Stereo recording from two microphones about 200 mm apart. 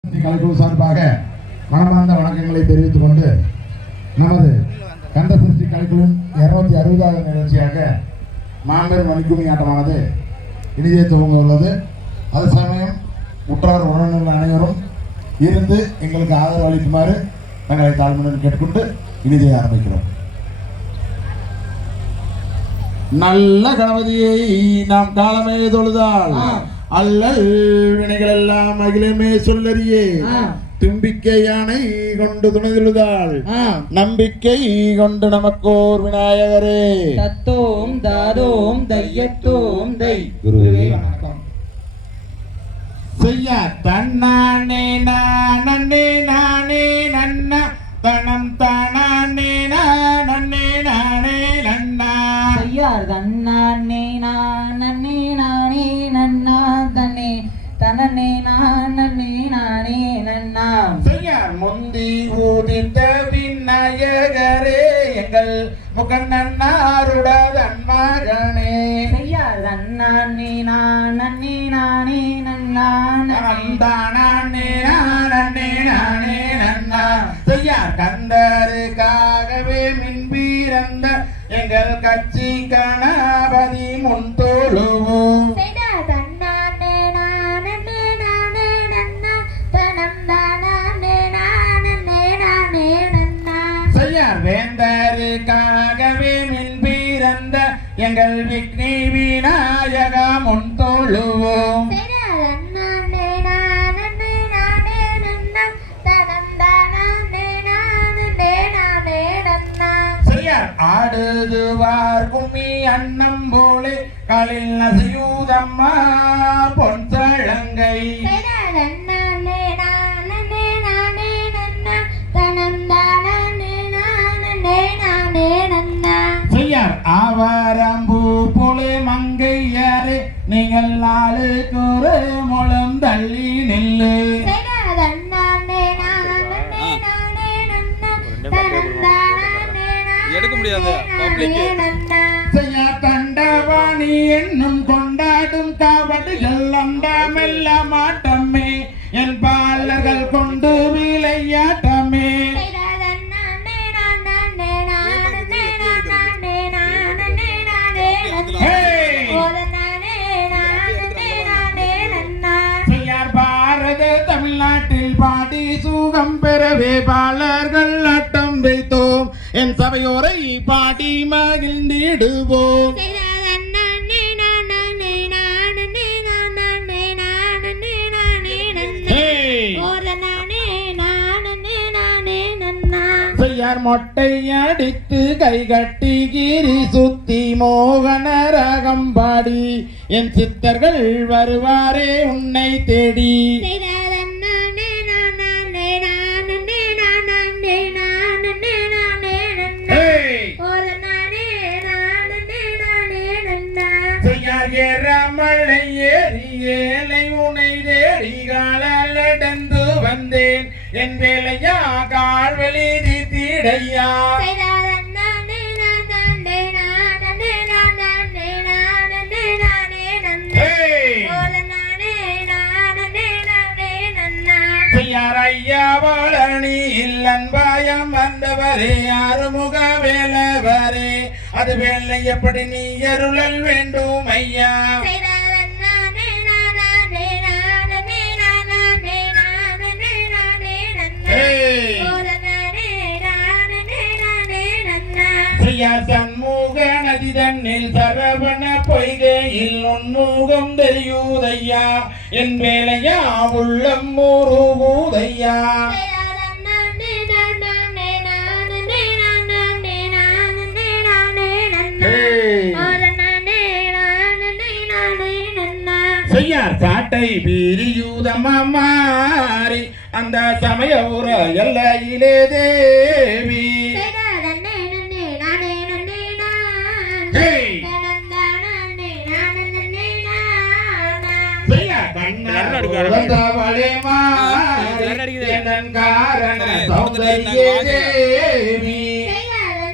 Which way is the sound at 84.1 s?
55° right (ahead or behind).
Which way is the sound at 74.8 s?
55° right (ahead or behind).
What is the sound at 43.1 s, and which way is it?
Speech, 30° right (ahead or behind).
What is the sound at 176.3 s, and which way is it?
Child singing, 45° right (ahead or behind).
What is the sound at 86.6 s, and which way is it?
Music, 55° right (ahead or behind).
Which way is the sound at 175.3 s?
40° right (ahead or behind).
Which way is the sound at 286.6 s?
35° right (ahead or behind).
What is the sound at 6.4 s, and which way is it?
A man's voice, 50° right (ahead or behind).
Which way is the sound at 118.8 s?
30° left (ahead or behind).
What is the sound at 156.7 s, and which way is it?
Music, 30° left (ahead or behind).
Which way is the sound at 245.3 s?
40° right (ahead or behind).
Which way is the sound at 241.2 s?
40° left (ahead or behind).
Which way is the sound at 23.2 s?
30° right (ahead or behind).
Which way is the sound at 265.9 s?
Centre (ahead or behind).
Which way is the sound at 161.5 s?
35° left (ahead or behind).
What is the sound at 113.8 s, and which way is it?
Speech, 50° right (ahead or behind).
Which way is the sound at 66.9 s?
55° right (ahead or behind).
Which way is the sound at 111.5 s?
55° right (ahead or behind).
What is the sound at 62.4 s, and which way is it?
Music, 55° right (ahead or behind).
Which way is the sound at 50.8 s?
30° right (ahead or behind).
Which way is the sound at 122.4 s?
30° left (ahead or behind).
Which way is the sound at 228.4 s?
25° right (ahead or behind).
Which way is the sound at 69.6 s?
55° right (ahead or behind).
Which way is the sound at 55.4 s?
40° right (ahead or behind).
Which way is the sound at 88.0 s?
55° right (ahead or behind).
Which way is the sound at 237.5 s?
30° right (ahead or behind).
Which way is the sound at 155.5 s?
30° left (ahead or behind).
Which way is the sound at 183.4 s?
25° right (ahead or behind).